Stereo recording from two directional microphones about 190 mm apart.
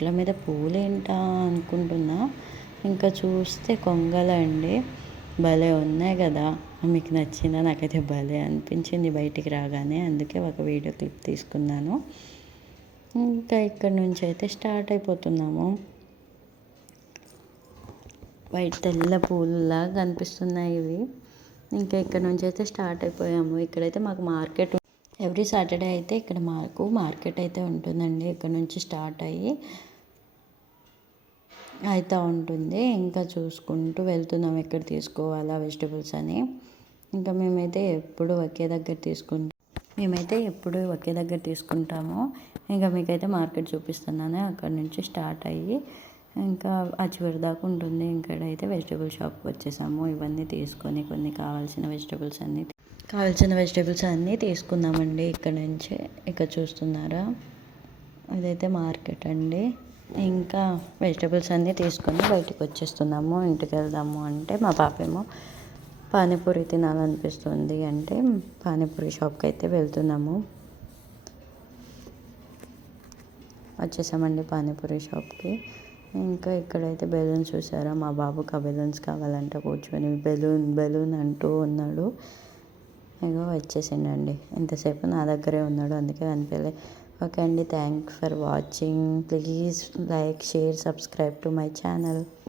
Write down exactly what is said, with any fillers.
చెట్ల మీద పూలేంటా అనుకుంటున్నా, ఇంకా చూస్తే కొంగలండి. భలే ఉన్నాయి కదా, మీకు నచ్చిందా? నాకైతే భలే అనిపించింది బయటికి రాగానే, అందుకే ఒక వీడియో క్లిప్ తీసుకున్నాను. ఇంకా ఇక్కడ నుంచి అయితే స్టార్ట్ అయిపోతున్నాము. వైట్ తెల్ల పూలలా కనిపిస్తున్నాయి ఇవి. ఇంకా ఇక్కడ నుంచి అయితే స్టార్ట్ అయిపోయాము. ఇక్కడైతే మాకు మార్కెట్ ఎవ్రీ సాటర్డే అయితే ఇక్కడ మాకు మార్కెట్ అయితే ఉంటుందండి. ఇక్కడ నుంచి స్టార్ట్ అయ్యి అయితే ఉంటుంది. ఇంకా చూసుకుంటూ వెళ్తున్నాం ఎక్కడ తీసుకోవాలా వెజిటబుల్స్ అని. ఇంకా మేమైతే ఎప్పుడు ఒకే దగ్గర తీసుకుంటాం మేమైతే ఎప్పుడు ఒకే దగ్గర తీసుకుంటాము. ఇంకా మీకైతే మార్కెట్ చూపిస్తున్నాను. అక్కడ నుంచి స్టార్ట్ అయ్యి ఇంకా ఆ చివరి దాకా ఉంటుంది. ఇక్కడైతే వెజిటబుల్ షాప్కి వచ్చేసాము. ఇవన్నీ తీసుకొని కొన్ని కావాల్సిన వెజిటబుల్స్ అన్నీ కావాల్సిన వెజిటబుల్స్ అన్నీ తీసుకున్నామండి. ఇక్కడ నుంచి ఇక్కడ చూస్తున్నారా, ఇదైతే మార్కెట్ అండి. ఇంకా వెజిటబుల్స్ అన్నీ తీసుకొని బయటకు వచ్చేస్తున్నాము. ఇంటికి వెళ్దాము అంటే మా పాపేమో పానీపూరి తినాలనిపిస్తుంది అంటే పానీపూరి షాప్కి అయితే వెళ్తున్నాము. వచ్చేసామండి పానీపూరి షాప్కి. ఇంకా ఇక్కడైతే బెలూన్స్ చూసారా, మా బాబుకి ఆ బెలూన్స్ కావాలంటే కూర్చొని బెలూన్ బెలూన్ అంటూ ఉన్నాడు. ఇగో వచ్చేసిండండి. ఎంతసేపు నా దగ్గరే ఉన్నాడు, అందుకే అనిపించలే. ఓకే అండి, thank for watching. Please like, share, subscribe to my channel.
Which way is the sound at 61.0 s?
60° right (ahead or behind).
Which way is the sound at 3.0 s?
30° right (ahead or behind).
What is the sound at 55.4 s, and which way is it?
Speech, 35° right (ahead or behind).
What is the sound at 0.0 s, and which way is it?
Speech, 30° right (ahead or behind).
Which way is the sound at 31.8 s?
20° right (ahead or behind).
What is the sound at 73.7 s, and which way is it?
Speech, 20° right (ahead or behind).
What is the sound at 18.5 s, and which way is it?
Speech, 30° right (ahead or behind).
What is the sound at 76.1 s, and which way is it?
A woman's voice, 15° right (ahead or behind).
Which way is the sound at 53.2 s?
65° right (ahead or behind).